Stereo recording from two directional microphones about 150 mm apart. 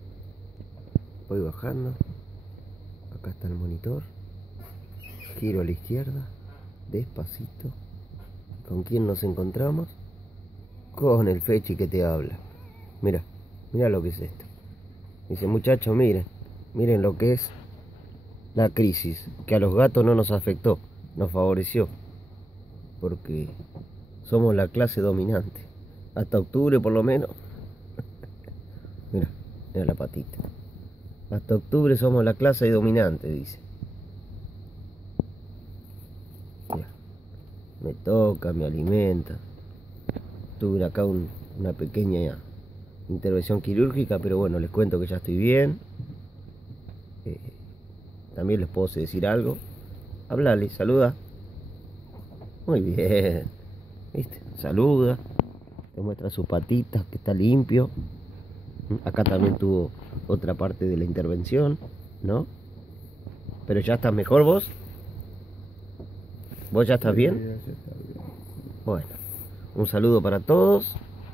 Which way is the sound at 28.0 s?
15° left (ahead or behind).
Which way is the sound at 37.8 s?
20° left (ahead or behind).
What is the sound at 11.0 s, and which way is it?
Speech, 20° left (ahead or behind).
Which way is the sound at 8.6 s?
20° left (ahead or behind).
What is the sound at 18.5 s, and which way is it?
Speech, 25° left (ahead or behind).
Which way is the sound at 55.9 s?
25° left (ahead or behind).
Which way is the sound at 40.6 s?
5° left (ahead or behind).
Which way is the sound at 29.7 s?
10° left (ahead or behind).